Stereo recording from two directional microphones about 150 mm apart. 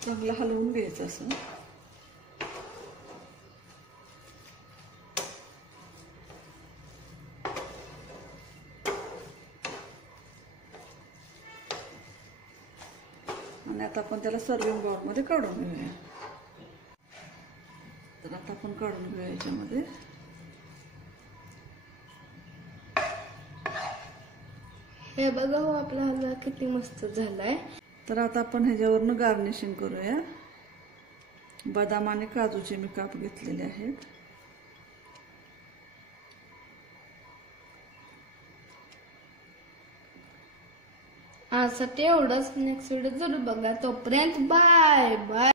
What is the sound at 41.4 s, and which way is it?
A woman's voice, 35° right (ahead or behind).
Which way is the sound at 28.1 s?
70° right (ahead or behind).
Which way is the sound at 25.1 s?
45° right (ahead or behind).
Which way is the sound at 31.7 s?
80° right.